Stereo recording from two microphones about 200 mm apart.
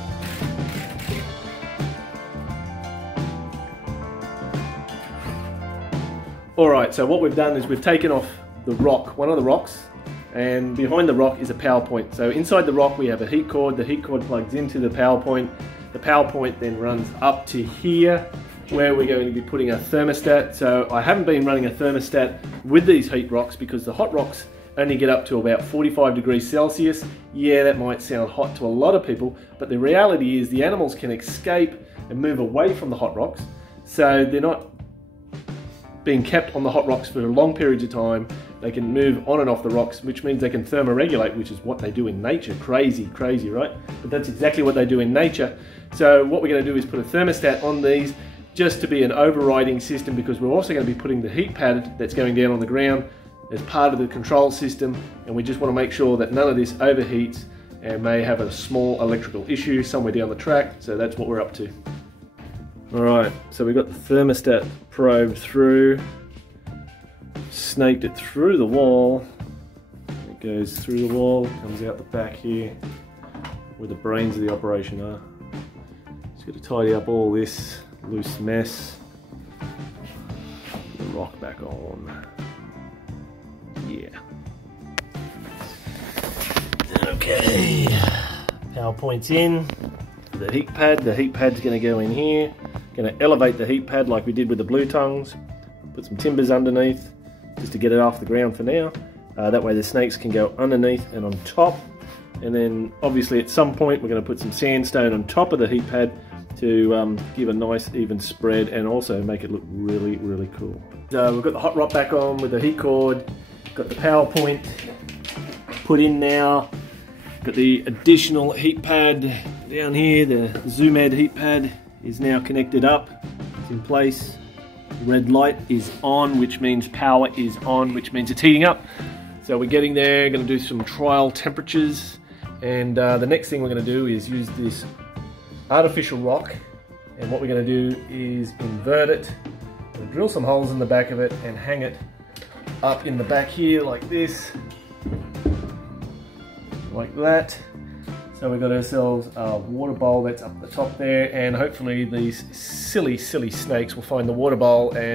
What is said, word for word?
Alright, so what we've done is we've taken off the rock, one of the rocks, and behind the rock is a power point. So inside the rock we have a heat cord, the heat cord plugs into the power point, the power point then runs up to here where we're going to be putting a thermostat. So I haven't been running a thermostat with these heat rocks because the hot rocks only get up to about forty-five degrees Celsius. Yeah, that might sound hot to a lot of people, but the reality is the animals can escape and move away from the hot rocks, so they're not being kept on the hot rocks for long periods of time. They can move on and off the rocks, which means they can thermoregulate, which is what they do in nature. Crazy, crazy, right? But that's exactly what they do in nature. So what we're going to do is put a thermostat on these just to be an overriding system, because we're also going to be putting the heat pad that's going down on the ground as part of the control system, and we just want to make sure that none of this overheats and may have a small electrical issue somewhere down the track. So that's what we're up to. Alright, so we've got the thermostat probe through, snaked it through the wall. It goes through the wall, comes out the back here where the brains of the operation are. Just got to tidy up all this loose mess. Put the rock back on. Yeah. Okay. Power point's in. The heat pad. The heat pad's going to go in here. Going to elevate the heat pad like we did with the blue tongues. Put some timbers underneath just to get it off the ground for now. Uh, that way the snakes can go underneath and on top. And then obviously at some point we're going to put some sandstone on top of the heat pad to um, give a nice even spread and also make it look really, really cool. So we've got the hot rock back on with the heat cord. Got the power point put in now. Got the additional heat pad down here. The Zoomed heat pad is now connected up. It's in place. Red light is on, which means power is on, which means it's heating up. So we're getting there, going to do some trial temperatures, and uh, the next thing we're going to do is use this artificial rock, and what we're going to do is invert it, we'll drill some holes in the back of it and hang it up in the back here like this, like that. So we've got ourselves a water bowl that's up the top there, and hopefully these silly, silly snakes will find the water bowl and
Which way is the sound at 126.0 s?
10° left (ahead or behind).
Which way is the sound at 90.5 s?
5° left (ahead or behind).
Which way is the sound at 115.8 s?
20° right (ahead or behind).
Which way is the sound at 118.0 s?
30° left (ahead or behind).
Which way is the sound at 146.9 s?
15° right (ahead or behind).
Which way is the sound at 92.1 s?
15° left (ahead or behind).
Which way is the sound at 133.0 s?
10° right (ahead or behind).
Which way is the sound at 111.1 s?
10° right (ahead or behind).